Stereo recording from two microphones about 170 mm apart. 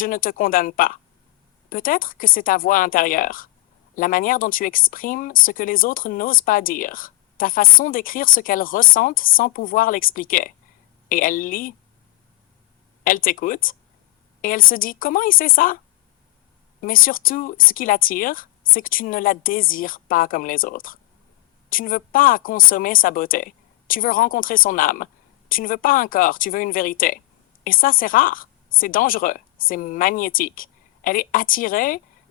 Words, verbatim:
Je ne te condamne pas. Peut-être que c'est ta voix intérieure, la manière dont tu exprimes ce que les autres n'osent pas dire, ta façon d'écrire ce qu'elles ressentent sans pouvoir l'expliquer. Et elle lit, elle t'écoute, et elle se dit « Comment il sait ça ?» Mais surtout, ce qui l'attire, c'est que tu ne la désires pas comme les autres. Tu ne veux pas consommer sa beauté. Tu veux rencontrer son âme. Tu ne veux pas un corps, tu veux une vérité. Et ça, c'est rare, c'est dangereux, c'est magnétique. Elle est attirée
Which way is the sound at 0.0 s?
55° left (ahead or behind).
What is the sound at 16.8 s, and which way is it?
Speech, 55° left (ahead or behind).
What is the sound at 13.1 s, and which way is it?
Speech, 55° left (ahead or behind).